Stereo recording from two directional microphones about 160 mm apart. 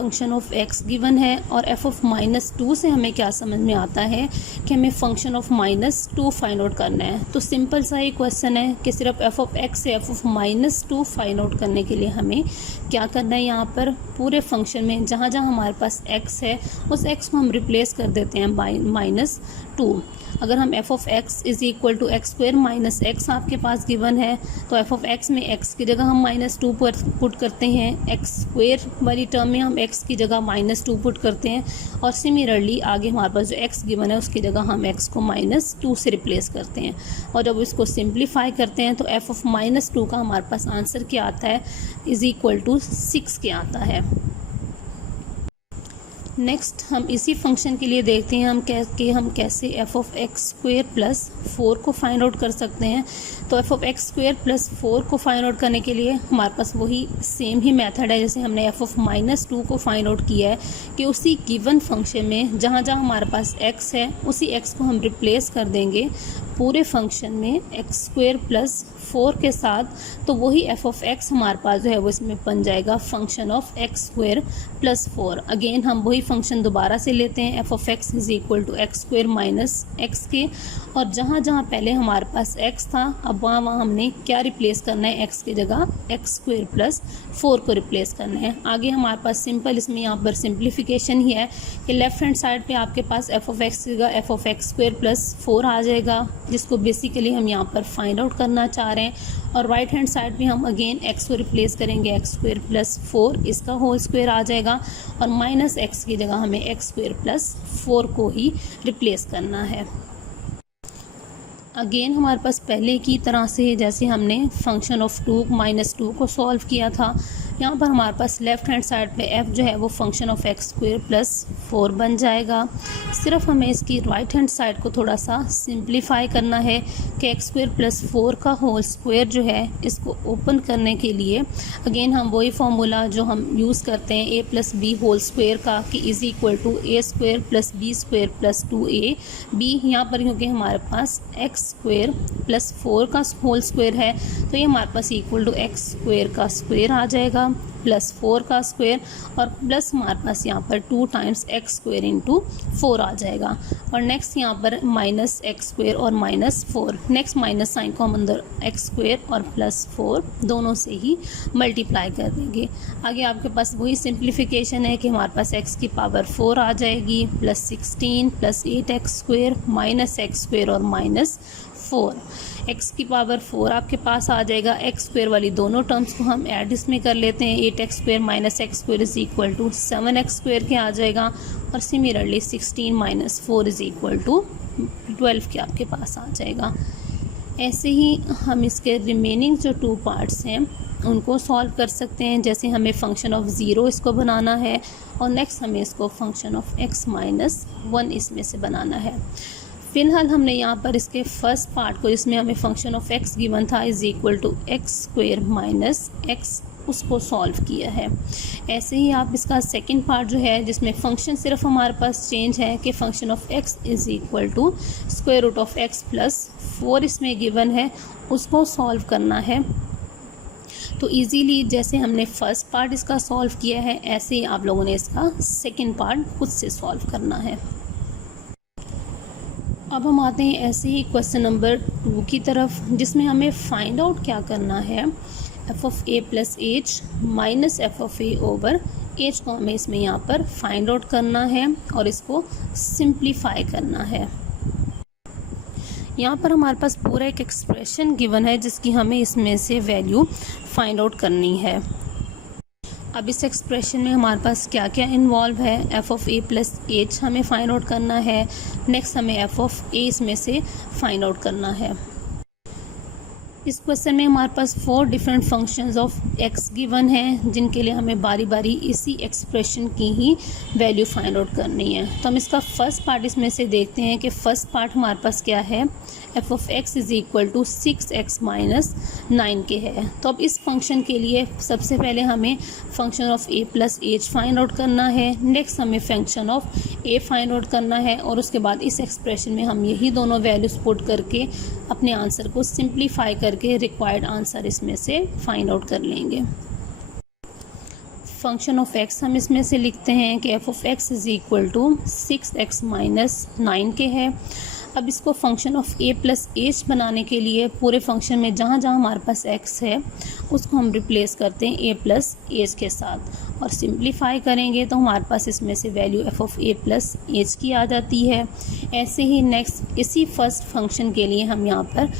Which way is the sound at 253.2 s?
55° left (ahead or behind).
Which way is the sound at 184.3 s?
50° left (ahead or behind).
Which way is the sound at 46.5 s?
55° left (ahead or behind).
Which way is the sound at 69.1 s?
45° left (ahead or behind).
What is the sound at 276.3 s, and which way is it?
A woman's voice, 45° left (ahead or behind).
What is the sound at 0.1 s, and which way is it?
A woman's voice, 45° left (ahead or behind).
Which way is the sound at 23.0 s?
55° left (ahead or behind).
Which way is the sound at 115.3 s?
50° left (ahead or behind).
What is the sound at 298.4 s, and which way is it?
A woman's voice, 45° left (ahead or behind).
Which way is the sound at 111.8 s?
50° left (ahead or behind).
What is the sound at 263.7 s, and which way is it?
A woman's voice, 50° left (ahead or behind).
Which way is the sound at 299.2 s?
45° left (ahead or behind).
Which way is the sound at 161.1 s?
50° left (ahead or behind).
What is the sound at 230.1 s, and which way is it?
A woman's voice, 45° left (ahead or behind).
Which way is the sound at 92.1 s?
40° left (ahead or behind).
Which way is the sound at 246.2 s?
75° left (ahead or behind).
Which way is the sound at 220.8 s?
50° left (ahead or behind).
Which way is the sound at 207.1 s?
45° left (ahead or behind).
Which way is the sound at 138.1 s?
50° left (ahead or behind).